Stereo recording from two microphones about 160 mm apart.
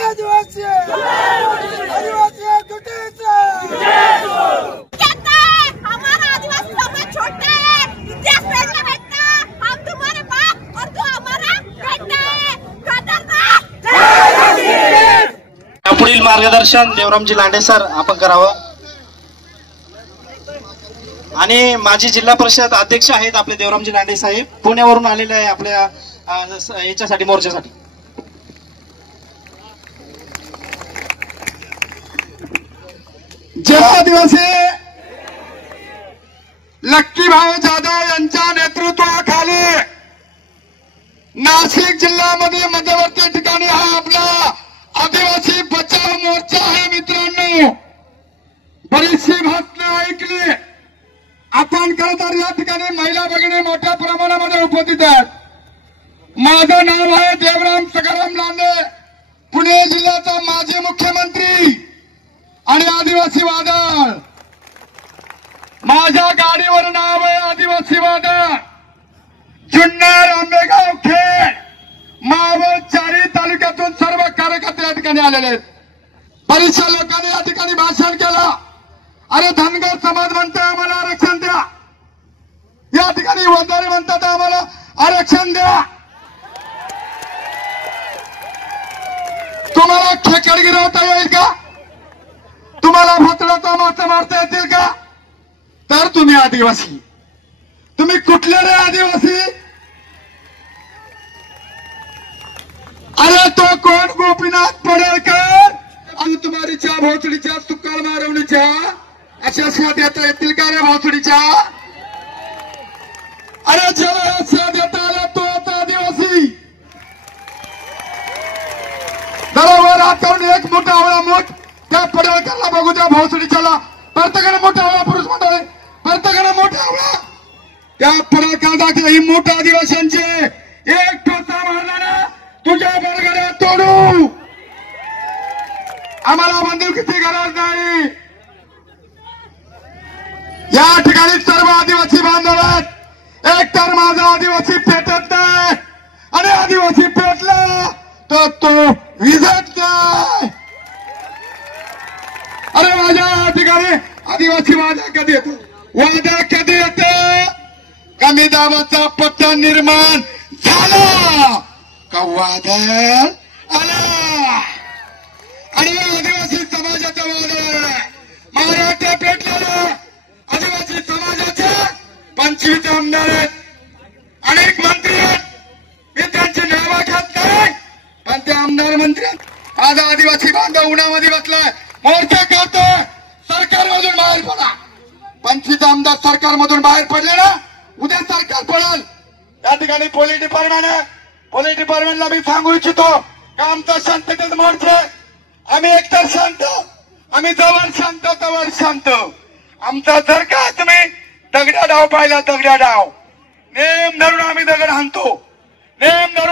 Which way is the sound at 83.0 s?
15° left (ahead or behind).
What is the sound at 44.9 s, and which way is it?
Music, 55° right (ahead or behind).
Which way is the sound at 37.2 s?
5° left (ahead or behind).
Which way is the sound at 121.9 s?
25° right (ahead or behind).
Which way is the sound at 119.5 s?
25° right (ahead or behind).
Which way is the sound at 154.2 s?
85° right.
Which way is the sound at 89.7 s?
30° right (ahead or behind).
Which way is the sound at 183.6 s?
35° right (ahead or behind).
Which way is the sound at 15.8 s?
35° right (ahead or behind).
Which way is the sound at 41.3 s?
30° right (ahead or behind).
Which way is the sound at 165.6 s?
80° right.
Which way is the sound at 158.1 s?
55° right (ahead or behind).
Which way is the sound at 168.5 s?
90° right.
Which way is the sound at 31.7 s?
55° right (ahead or behind).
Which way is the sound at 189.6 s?
30° left (ahead or behind).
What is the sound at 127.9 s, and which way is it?
A man's voice, 90° right.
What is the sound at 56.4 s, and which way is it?
Speech, 45° right (ahead or behind).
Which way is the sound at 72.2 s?
5° left (ahead or behind).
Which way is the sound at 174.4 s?
90° right.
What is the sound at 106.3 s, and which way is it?
Music, 90° right.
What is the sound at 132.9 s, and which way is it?
Speech, 90° right.